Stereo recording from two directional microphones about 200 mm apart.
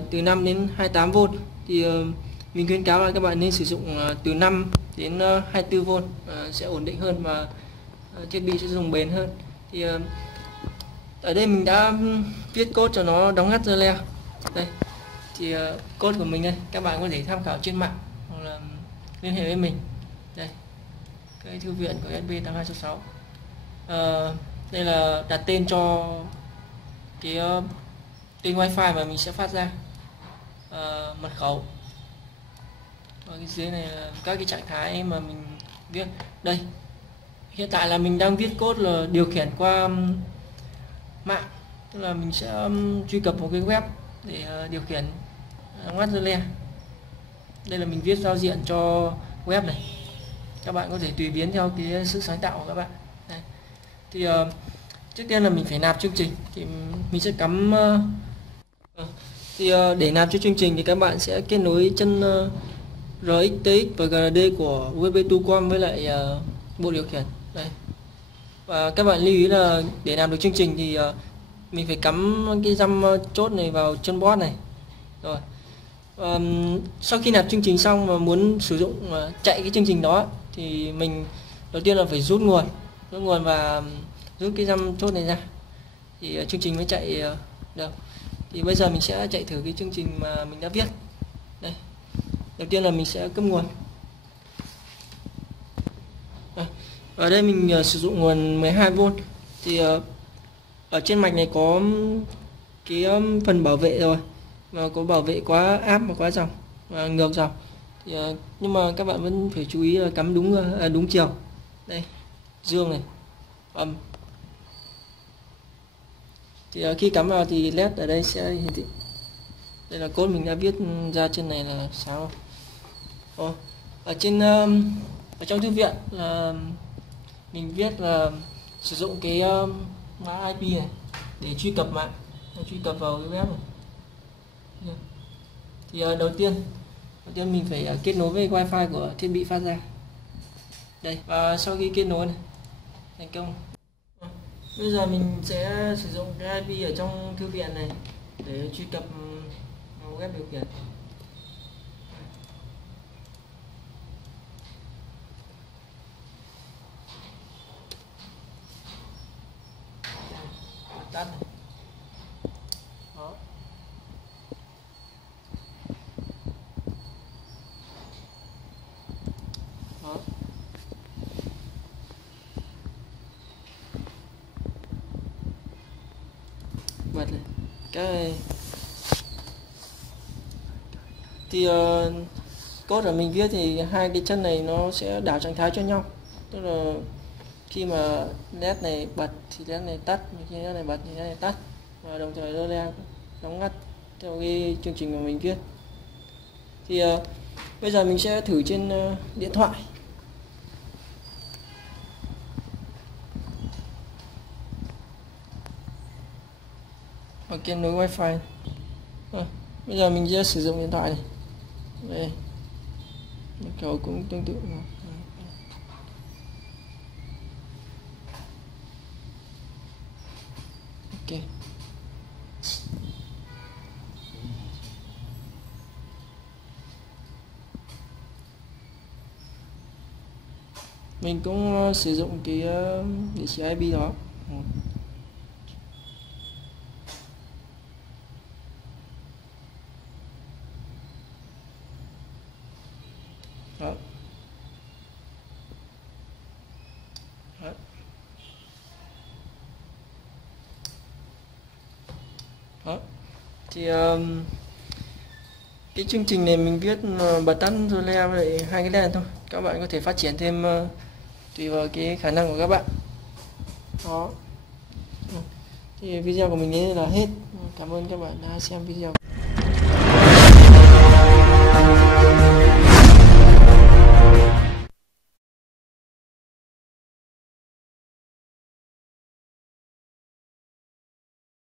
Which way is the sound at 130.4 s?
15° right (ahead or behind).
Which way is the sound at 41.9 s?
35° right (ahead or behind).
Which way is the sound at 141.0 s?
35° right (ahead or behind).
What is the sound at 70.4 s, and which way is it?
Speech, 45° right (ahead or behind).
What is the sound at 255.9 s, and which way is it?
Speech, 45° right (ahead or behind).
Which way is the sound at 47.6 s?
35° right (ahead or behind).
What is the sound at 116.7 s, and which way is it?
Speech, 20° right (ahead or behind).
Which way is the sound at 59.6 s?
40° right (ahead or behind).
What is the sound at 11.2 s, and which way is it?
Speech, 40° right (ahead or behind).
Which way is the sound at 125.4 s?
30° right (ahead or behind).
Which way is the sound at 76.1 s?
40° right (ahead or behind).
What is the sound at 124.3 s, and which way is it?
Speech, 45° right (ahead or behind).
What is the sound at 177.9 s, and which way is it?
Speech, 45° right (ahead or behind).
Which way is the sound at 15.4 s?
45° right (ahead or behind).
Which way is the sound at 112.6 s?
30° right (ahead or behind).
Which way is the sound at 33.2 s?
30° right (ahead or behind).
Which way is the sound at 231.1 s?
30° right (ahead or behind).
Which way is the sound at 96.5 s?
30° right (ahead or behind).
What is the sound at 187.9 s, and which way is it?
Speech, 50° right (ahead or behind).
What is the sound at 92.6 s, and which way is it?
Speech, 35° right (ahead or behind).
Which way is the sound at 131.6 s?
30° right (ahead or behind).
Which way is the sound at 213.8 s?
30° right (ahead or behind).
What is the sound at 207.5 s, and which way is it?
Speech, 35° right (ahead or behind).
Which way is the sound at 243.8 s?
35° right (ahead or behind).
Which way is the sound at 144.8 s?
10° right (ahead or behind).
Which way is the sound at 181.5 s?
50° right (ahead or behind).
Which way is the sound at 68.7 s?
35° right (ahead or behind).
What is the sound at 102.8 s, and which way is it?
Speech, 35° right (ahead or behind).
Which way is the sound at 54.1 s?
35° right (ahead or behind).